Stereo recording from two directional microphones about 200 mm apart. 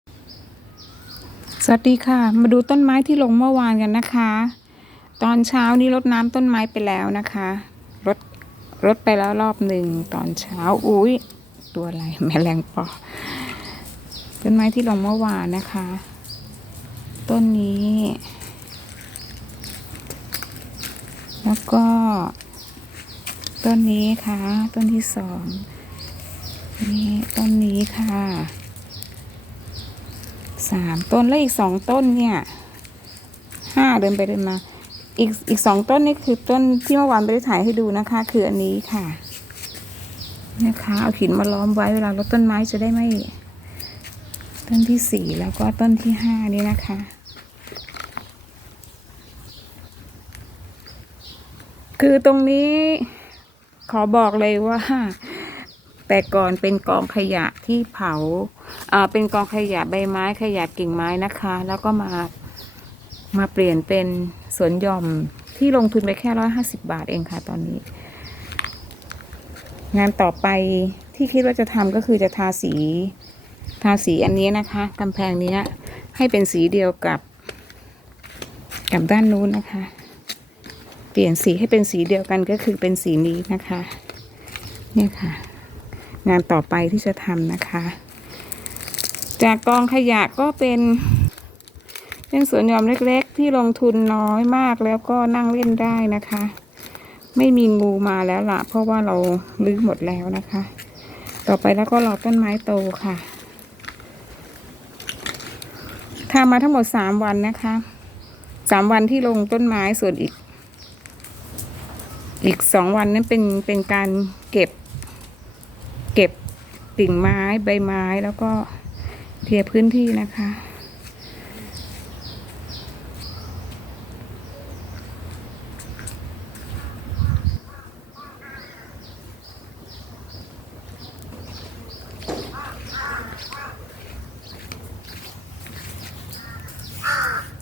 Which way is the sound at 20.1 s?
55° left (ahead or behind).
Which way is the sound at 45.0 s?
15° right (ahead or behind).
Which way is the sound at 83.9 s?
55° left (ahead or behind).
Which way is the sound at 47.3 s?
55° left (ahead or behind).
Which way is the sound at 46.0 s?
10° right (ahead or behind).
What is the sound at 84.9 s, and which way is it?
Speech, 5° right (ahead or behind).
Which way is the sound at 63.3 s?
10° right (ahead or behind).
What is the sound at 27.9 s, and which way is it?
Speech, 5° right (ahead or behind).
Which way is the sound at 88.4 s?
55° left (ahead or behind).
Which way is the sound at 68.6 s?
60° left (ahead or behind).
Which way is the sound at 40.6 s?
10° right (ahead or behind).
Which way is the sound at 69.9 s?
10° right (ahead or behind).